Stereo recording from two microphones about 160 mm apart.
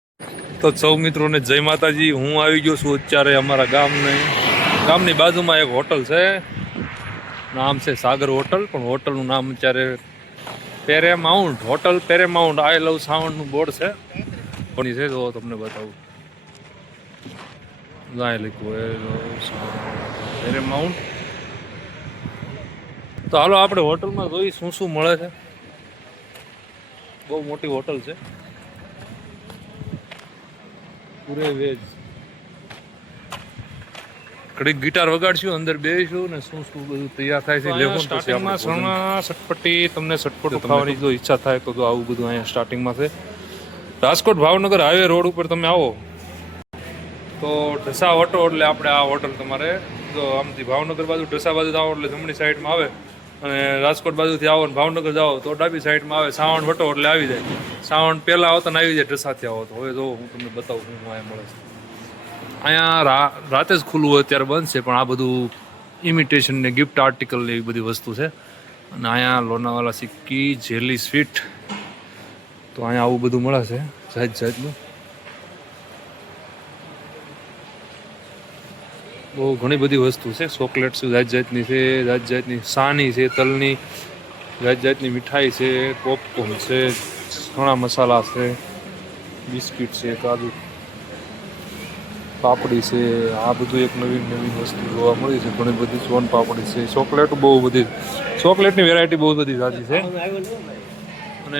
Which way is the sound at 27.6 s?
10° left (ahead or behind).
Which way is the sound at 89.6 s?
10° right (ahead or behind).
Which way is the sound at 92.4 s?
20° right (ahead or behind).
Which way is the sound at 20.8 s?
80° left.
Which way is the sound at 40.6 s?
5° right (ahead or behind).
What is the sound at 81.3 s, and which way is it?
Speech, centre (ahead or behind).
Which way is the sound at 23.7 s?
10° left (ahead or behind).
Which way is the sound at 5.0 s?
Centre (ahead or behind).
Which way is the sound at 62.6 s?
5° left (ahead or behind).